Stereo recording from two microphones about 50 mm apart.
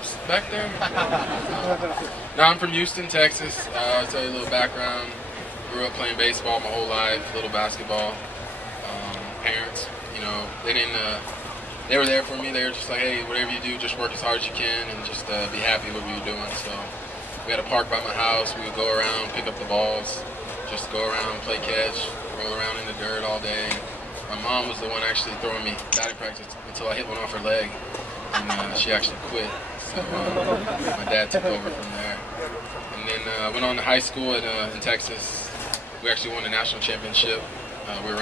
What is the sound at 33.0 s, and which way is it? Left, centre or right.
Speech, left.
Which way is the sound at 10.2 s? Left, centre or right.
Centre.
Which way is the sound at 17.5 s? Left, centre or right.
Centre.